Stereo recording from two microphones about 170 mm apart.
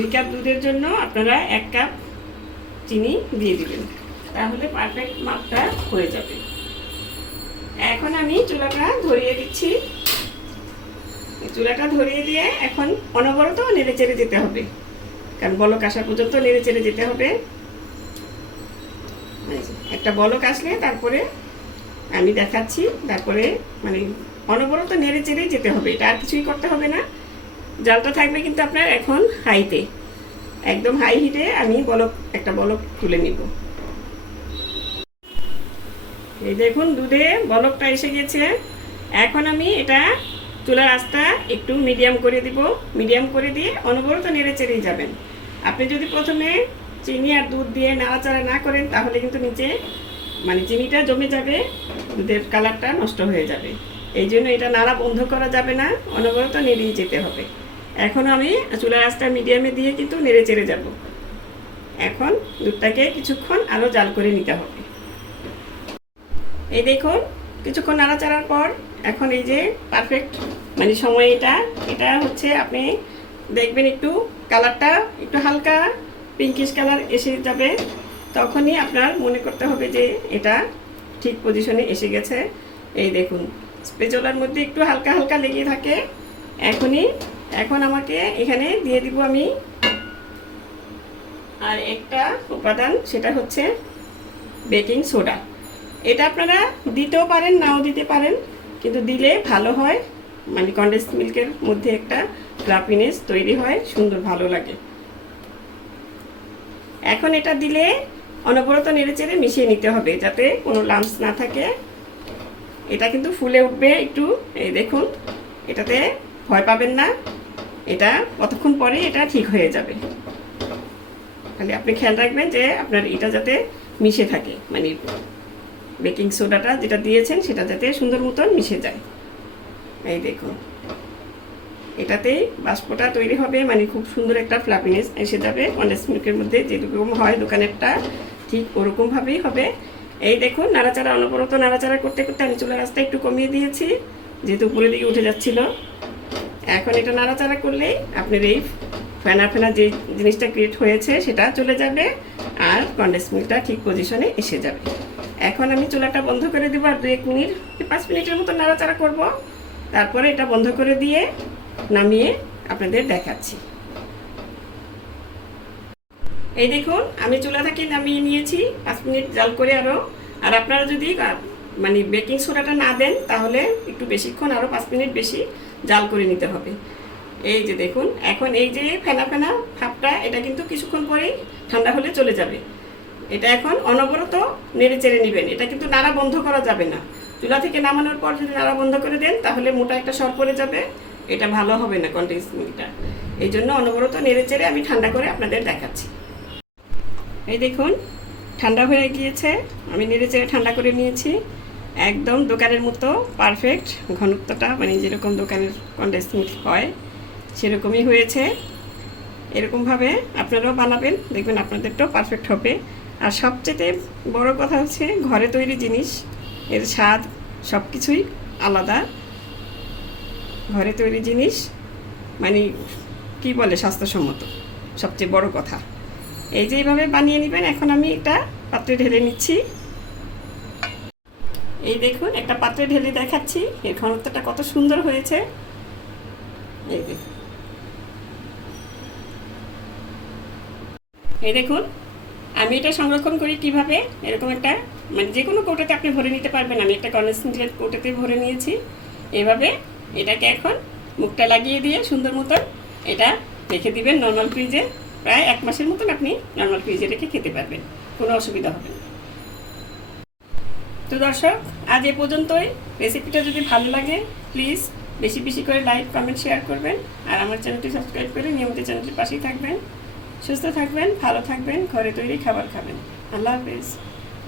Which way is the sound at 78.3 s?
60° left (ahead or behind).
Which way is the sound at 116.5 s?
70° left (ahead or behind).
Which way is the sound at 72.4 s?
55° left (ahead or behind).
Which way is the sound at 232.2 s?
45° left (ahead or behind).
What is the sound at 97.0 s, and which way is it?
A woman's voice, 55° left (ahead or behind).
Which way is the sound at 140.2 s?
70° left (ahead or behind).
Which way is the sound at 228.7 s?
65° left (ahead or behind).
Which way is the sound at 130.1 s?
75° left (ahead or behind).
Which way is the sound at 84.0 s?
70° left (ahead or behind).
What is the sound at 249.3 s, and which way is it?
A woman's voice, 65° left (ahead or behind).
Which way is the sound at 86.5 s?
50° left (ahead or behind).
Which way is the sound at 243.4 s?
60° left (ahead or behind).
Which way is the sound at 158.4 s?
70° left (ahead or behind).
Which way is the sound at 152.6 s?
70° left (ahead or behind).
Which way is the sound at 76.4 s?
50° left (ahead or behind).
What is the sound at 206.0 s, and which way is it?
A woman's voice, 75° left (ahead or behind).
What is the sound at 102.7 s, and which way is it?
A woman's voice, 65° left (ahead or behind).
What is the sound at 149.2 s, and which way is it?
A woman's voice, 75° left (ahead or behind).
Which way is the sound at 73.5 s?
70° left (ahead or behind).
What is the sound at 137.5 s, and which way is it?
A woman's voice, 65° left (ahead or behind).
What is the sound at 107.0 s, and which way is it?
A woman's voice, 70° left (ahead or behind).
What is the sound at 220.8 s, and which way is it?
A woman's voice, 70° left (ahead or behind).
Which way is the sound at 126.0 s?
70° left (ahead or behind).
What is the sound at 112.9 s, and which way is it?
A woman's voice, 75° left (ahead or behind).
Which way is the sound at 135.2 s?
55° left (ahead or behind).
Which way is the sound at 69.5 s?
60° left (ahead or behind).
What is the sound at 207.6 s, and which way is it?
A woman's voice, 70° left (ahead or behind).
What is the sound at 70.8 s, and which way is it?
A woman's voice, 45° left (ahead or behind).